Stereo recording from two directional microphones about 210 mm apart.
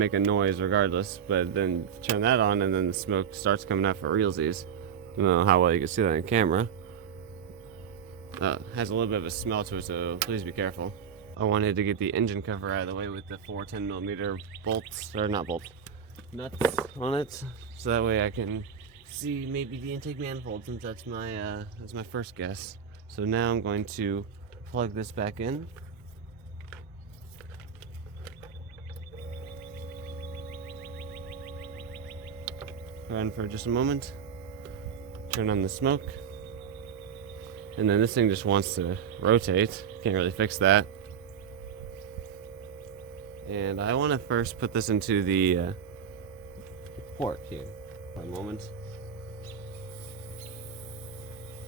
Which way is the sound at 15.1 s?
30° right (ahead or behind).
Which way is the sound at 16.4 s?
10° left (ahead or behind).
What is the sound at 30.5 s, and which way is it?
Music, 45° right (ahead or behind).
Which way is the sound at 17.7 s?
30° right (ahead or behind).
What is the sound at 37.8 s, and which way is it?
Speech, 50° right (ahead or behind).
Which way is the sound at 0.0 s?
50° right (ahead or behind).